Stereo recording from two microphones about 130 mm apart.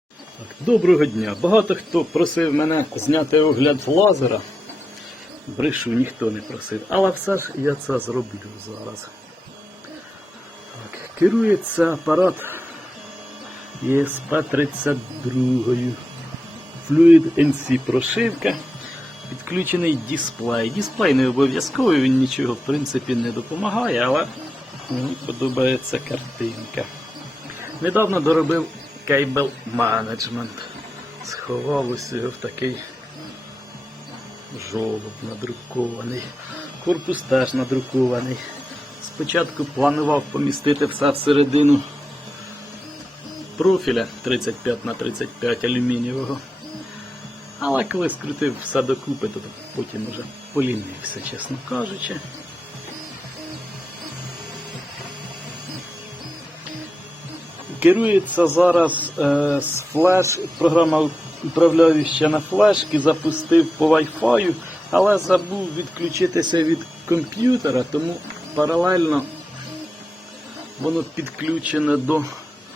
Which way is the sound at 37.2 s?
5° right (ahead or behind).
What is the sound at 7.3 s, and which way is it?
Speech, 20° right (ahead or behind).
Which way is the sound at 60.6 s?
5° right (ahead or behind).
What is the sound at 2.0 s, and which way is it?
Speech, 10° left (ahead or behind).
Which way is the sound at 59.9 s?
20° right (ahead or behind).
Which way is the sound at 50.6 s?
10° right (ahead or behind).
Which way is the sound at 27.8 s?
15° right (ahead or behind).